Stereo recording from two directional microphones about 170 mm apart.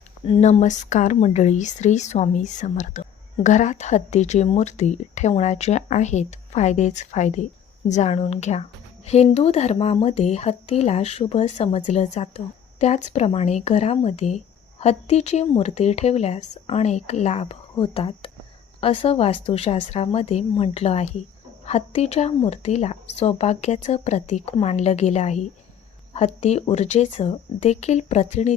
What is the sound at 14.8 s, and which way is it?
Speech, 40° left (ahead or behind).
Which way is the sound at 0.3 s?
35° left (ahead or behind).